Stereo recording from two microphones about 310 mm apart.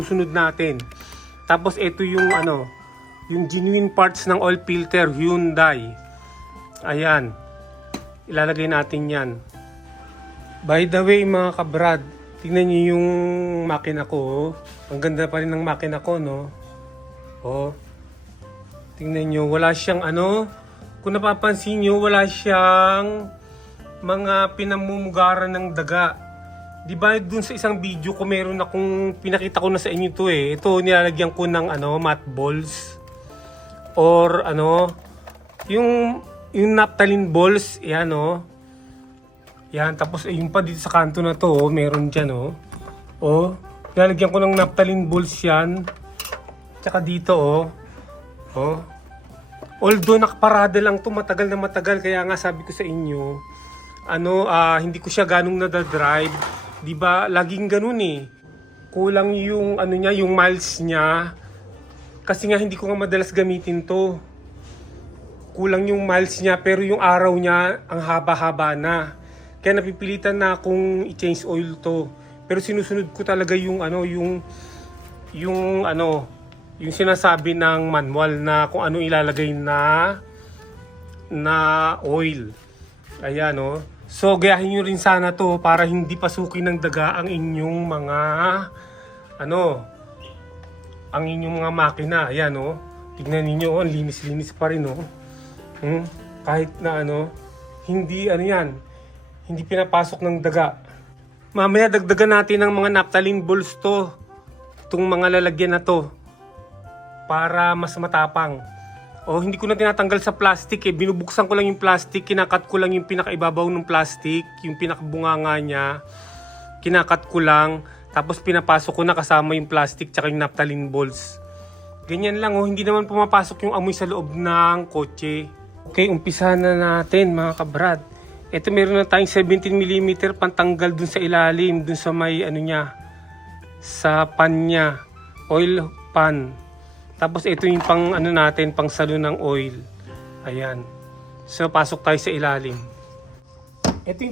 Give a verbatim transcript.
Sunod natin. Tapos ito yung ano, yung genuine parts ng oil filter Hyundai. Ayan. Ilalagay natin yan. By the way mga kabrad, tingnan niyo yung makina ko. Ang ganda pa rin ng makina ko, no? Oh. Tingnan niyo, wala siyang ano, kung napapansin niyo, wala siyang mga pinamumugaran ng daga. Di ba dun sa isang video ko meron akong pinakita ko na sa inyo to eh. Ito nilalagyan ko ng ano, matte balls or ano, yung yung naphthalene balls, yan oh. Yan, tapos eh, yung pa dito sa kanto na to, oh, meron diyan oh. Oh, nilalagyan ko ng naphthalene balls yan. Tsaka dito oh. Oh. Although nakaparada lang to, matagal na matagal, kaya nga sabi ko sa inyo, ano, uh, hindi ko siya ganong nadadrive. Di ba laging ganun eh. Kulang yung ano niya, yung miles niya. Kasi nga hindi ko nga madalas gamitin to. Kulang yung miles niya, pero yung araw niya ang haba-haba na. Kaya napipilitan na akong i-change oil to. Pero sinusunod ko talaga yung ano, yung yung ano, yung sinasabi ng manual na kung ano ilalagay na na oil. Ayan oh. So, gayahin nyo rin sana to para hindi pasukin ng daga ang inyong mga, ano, ang inyong mga makina. Ayan, oh. Tignan ninyo, oh, linis-linis pa rin, oh. Hmm? Kahit na, ano, hindi, ano yan, hindi pinapasok ng daga. Mamaya, dagdagan natin ng mga naphthalene balls to. Itong mga lalagyan na to. Para mas matapang. Oh, hindi ko na tinatanggal sa plastic eh. Binubuksan ko lang yung plastic, kinakat ko lang yung pinakaibabaw ng plastic, yung pinakabunganga niya. Kinakat ko lang, tapos pinapasok ko na kasama yung plastic tsaka yung naphthalene balls. Ganyan lang oh, hindi naman pumapasok yung amoy sa loob ng kotse. Okay, umpisa na natin mga kabrad. Ito meron na tayong seventeen millimeter pantanggal dun sa ilalim, dun sa may ano niya, sa pan niya, oil pan. Tapos ito yung pang ano natin, pang salo ng oil. Ayan. So pasok tayo sa ilalim. Ito yung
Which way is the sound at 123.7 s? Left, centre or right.
Centre.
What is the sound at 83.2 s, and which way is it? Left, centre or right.
Speech, centre.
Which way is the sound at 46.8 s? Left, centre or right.
Centre.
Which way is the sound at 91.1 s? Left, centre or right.
Centre.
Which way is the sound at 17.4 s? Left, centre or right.
Centre.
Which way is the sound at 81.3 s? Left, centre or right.
Centre.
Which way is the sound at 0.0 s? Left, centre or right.
Centre.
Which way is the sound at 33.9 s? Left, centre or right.
Centre.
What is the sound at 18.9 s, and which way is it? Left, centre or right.
Speech, centre.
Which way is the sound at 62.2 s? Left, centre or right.
Centre.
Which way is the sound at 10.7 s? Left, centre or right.
Centre.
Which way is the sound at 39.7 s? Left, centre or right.
Centre.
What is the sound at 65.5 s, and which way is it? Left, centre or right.
Speech, centre.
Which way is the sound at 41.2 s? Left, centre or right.
Centre.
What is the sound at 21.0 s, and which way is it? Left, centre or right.
A man's voice, centre.